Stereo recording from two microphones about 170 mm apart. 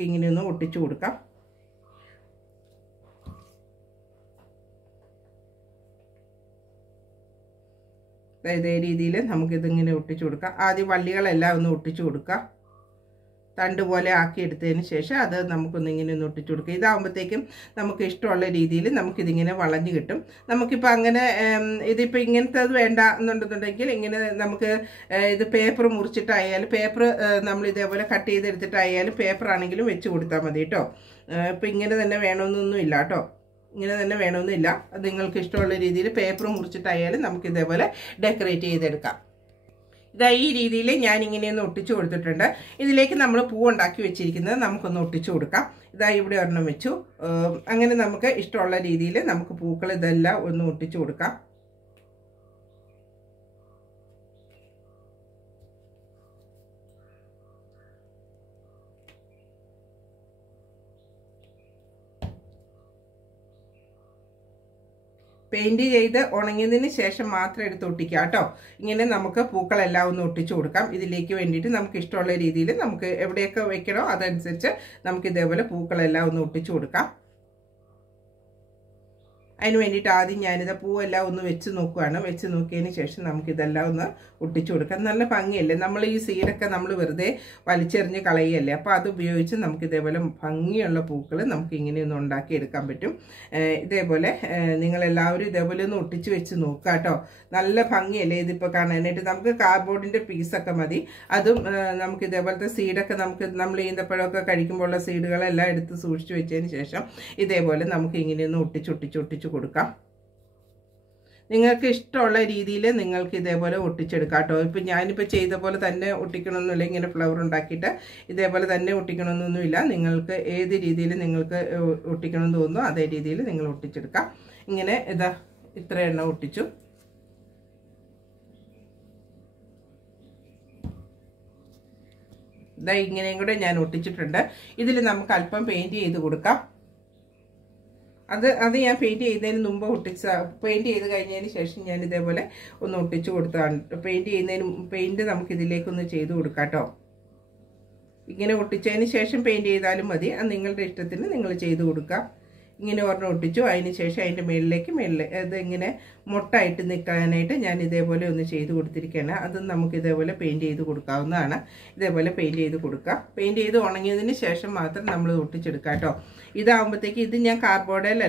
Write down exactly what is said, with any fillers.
ഇങ്ങനെ ഒന്ന് ഒട്ടിച്ചു കൊടുക്കാം. ഇതേ രീതിയിൽ നമുക്കിതിങ്ങനെ ഒട്ടിച്ചു കൊടുക്കാം. ആദ്യം വള്ളികളെല്ലാം ഒന്ന് ഒട്ടിച്ചു കൊടുക്കാം. തണ്ട് പോലെ ആക്കി എടുത്തതിന് ശേഷം അത് നമുക്കൊന്നിങ്ങനെ ഒന്ന് ഒട്ടിച്ചു കൊടുക്കുക. ഇതാകുമ്പോഴത്തേക്കും നമുക്ക് ഇഷ്ടമുള്ള രീതിയിൽ നമുക്കിതിങ്ങനെ വളഞ്ഞു കിട്ടും. നമുക്കിപ്പോൾ അങ്ങനെ ഇതിപ്പോൾ ഇങ്ങനത്തേത് വേണ്ട എന്നുണ്ടെന്നുണ്ടെങ്കിൽ ഇങ്ങനെ നമുക്ക് ഇത് പേപ്പർ മുറിച്ചിട്ടായാലും പേപ്പർ നമ്മൾ ഇതേപോലെ കട്ട് ചെയ്തെടുത്തിട്ടായാലും പേപ്പറാണെങ്കിലും വെച്ച് കൊടുത്താൽ മതി കേട്ടോ. ഇപ്പം ഇങ്ങനെ തന്നെ വേണമെന്നൊന്നും ഇല്ല കേട്ടോ. ഇങ്ങനെ തന്നെ വേണമെന്നില്ല. അത് നിങ്ങൾക്ക് ഇഷ്ടമുള്ള രീതിയിൽ പേപ്പർ മുറിച്ചിട്ടായാലും നമുക്ക് ഇതേപോലെ ഡെക്കറേറ്റ് ചെയ്തെടുക്കാം. ഇതാ ഈ രീതിയിൽ ഞാൻ ഇങ്ങനെയൊന്ന് ഒട്ടിച്ചു കൊടുത്തിട്ടുണ്ട്. ഇതിലേക്ക് നമ്മൾ പൂ ഉണ്ടാക്കി വെച്ചിരിക്കുന്നത് നമുക്കൊന്ന് ഒട്ടിച്ചു കൊടുക്കാം. ഇതാ ഇവിടെ ഒരെണ്ണം വെച്ചു. അങ്ങനെ നമുക്ക് ഇഷ്ടമുള്ള രീതിയിൽ നമുക്ക് പൂക്കൾ ഇതെല്ലാം ഒന്ന് ഒട്ടിച്ചു കൊടുക്കാം. പെയിൻറ് ചെയ്ത് ഉണങ്ങിയതിന് ശേഷം മാത്രം എടുത്ത് ഒട്ടിക്കുക കേട്ടോ. ഇങ്ങനെ നമുക്ക് പൂക്കളെല്ലാം ഒന്ന് ഒട്ടിച്ചു കൊടുക്കാം. ഇതിലേക്ക് വേണ്ടിയിട്ട് നമുക്ക് ഇഷ്ടമുള്ള രീതിയിൽ നമുക്ക് എവിടെയൊക്കെ വെക്കണോ അതനുസരിച്ച് നമുക്ക് ഇതേപോലെ പൂക്കളെല്ലാം ഒന്ന് ഒട്ടിച്ചു കൊടുക്കാം. അതിന് വേണ്ടിയിട്ട് ആദ്യം ഞാനിത് പൂവെല്ലാം ഒന്ന് വെച്ച് നോക്കുകയാണ്. വെച്ച് നോക്കിയതിന് ശേഷം നമുക്കിതെല്ലാം ഒന്ന് ഒട്ടിച്ചു കൊടുക്കാം. നല്ല ഭംഗിയല്ലേ? നമ്മൾ ഈ സീഡൊക്കെ നമ്മൾ വെറുതെ വലിച്ചെറിഞ്ഞ് കളയല്ലേ. അപ്പോൾ അത് ഉപയോഗിച്ച് നമുക്ക് ഇതേപോലെ ഭംഗിയുള്ള പൂക്കൾ നമുക്ക് ഇങ്ങനെയൊന്ന് ഉണ്ടാക്കിയെടുക്കാൻ പറ്റും. ഇതേപോലെ നിങ്ങളെല്ലാവരും ഇതേപോലെ ഒന്ന് ഒട്ടിച്ച് വെച്ച് നോക്കുക കേട്ടോ. നല്ല ഭംഗിയല്ലേ ഇതിപ്പോൾ കാണാനായിട്ട്? നമുക്ക് കാർഡ്ബോർഡിൻ്റെ പീസൊക്കെ മതി. അതും നമുക്ക് ഇതേപോലത്തെ സീഡൊക്കെ നമുക്ക് നമ്മൾ ഈന്തപ്പഴമൊക്കെ കഴിക്കുമ്പോഴുള്ള സീഡുകളെല്ലാം എടുത്ത് സൂക്ഷിച്ച് വെച്ചതിന് ശേഷം ഇതേപോലെ നമുക്ക് ഇങ്ങനെയൊന്ന് ഒട്ടിച്ച് ഒട്ടിച്ച് ഒട്ടിച്ച് കൊടുക്കാം. നിങ്ങൾക്ക് ഇഷ്ടമുള്ള രീതിയിൽ നിങ്ങൾക്ക് ഇതേപോലെ ഒട്ടിച്ചെടുക്കാം കേട്ടോ. ഇപ്പം ഞാനിപ്പോൾ ചെയ്ത പോലെ തന്നെ ഒട്ടിക്കണമെന്നില്ല. ഇങ്ങനെ ഫ്ലവർ ഉണ്ടാക്കിയിട്ട് ഇതേപോലെ തന്നെ ഒട്ടിക്കണമെന്നൊന്നുമില്ല. നിങ്ങൾക്ക് ഏത് രീതിയിൽ നിങ്ങൾക്ക് ഒട്ടിക്കണമെന്ന് തോന്നുന്നു അതേ രീതിയിൽ നിങ്ങൾ ഒട്ടിച്ചെടുക്കാം. ഇങ്ങനെ ഇതാ ഇത്ര എണ്ണം ഒട്ടിച്ചു. ഇതാ ഇങ്ങനെയും കൂടെ ഞാൻ ഒട്ടിച്ചിട്ടുണ്ട്. ഇതിൽ നമുക്ക് അല്പം പെയിൻറ് ചെയ്ത് കൊടുക്കാം. അത് അത് ഞാൻ പെയിൻറ് ചെയ്തതിന് മുമ്പ് ഒട്ടിച്ച പെയിൻറ് ചെയ്ത് കഴിഞ്ഞതിന് ശേഷം ഞാൻ ഇതേപോലെ ഒന്ന് ഒട്ടിച്ചു കൊടുത്താണ്. പെയിൻറ് ചെയ്യുന്നതിന് പെയിൻറ് നമുക്ക് ഇതിലേക്കൊന്ന് ചെയ്ത് കൊടുക്കാം കേട്ടോ. ഇങ്ങനെ ഒട്ടിച്ചതിന് ശേഷം പെയിൻറ് ചെയ്താലും മതി. അത് നിങ്ങളുടെ ഇഷ്ടത്തിന് നിങ്ങൾ ചെയ്ത് കൊടുക്കുക. ഇങ്ങനെ ഒരെണ്ണം ഒട്ടിച്ചു. അതിന് ശേഷം അതിൻ്റെ മേളിലേക്ക് മേളിൽ അത് ഇങ്ങനെ മൊട്ടായിട്ട് നിൽക്കാനായിട്ട് ഞാൻ ഇതേപോലെ ഒന്ന് ചെയ്ത് കൊടുത്തിരിക്കുകയാണ്. അത് നമുക്ക് ഇതേപോലെ പെയിൻറ് ചെയ്ത് കൊടുക്കാവുന്നതാണ്. ഇതേപോലെ പെയിൻറ് ചെയ്ത് കൊടുക്കുക. പെയിൻറ് ചെയ്ത് ഉണങ്ങിയതിന് ശേഷം മാത്രം നമ്മൾ ഒട്ടിച്ചെടുക്കാം കേട്ടോ. ഇതാകുമ്പോഴത്തേക്ക് ഇത് ഞാൻ കാർഡ്ബോർഡിലല്ല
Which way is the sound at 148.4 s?
10° left (ahead or behind).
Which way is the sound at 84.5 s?
15° left (ahead or behind).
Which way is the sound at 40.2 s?
10° left (ahead or behind).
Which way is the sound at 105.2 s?
10° left (ahead or behind).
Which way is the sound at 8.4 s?
10° left (ahead or behind).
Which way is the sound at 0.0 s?
15° left (ahead or behind).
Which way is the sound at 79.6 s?
10° left (ahead or behind).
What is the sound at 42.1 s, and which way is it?
Speech, 10° left (ahead or behind).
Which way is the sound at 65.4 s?
15° left (ahead or behind).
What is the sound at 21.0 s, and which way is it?
Speech, centre (ahead or behind).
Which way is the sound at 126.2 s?
10° left (ahead or behind).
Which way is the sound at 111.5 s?
5° left (ahead or behind).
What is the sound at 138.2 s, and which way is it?
Speech, 10° left (ahead or behind).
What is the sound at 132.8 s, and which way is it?
Speech, 10° left (ahead or behind).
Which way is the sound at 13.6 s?
5° left (ahead or behind).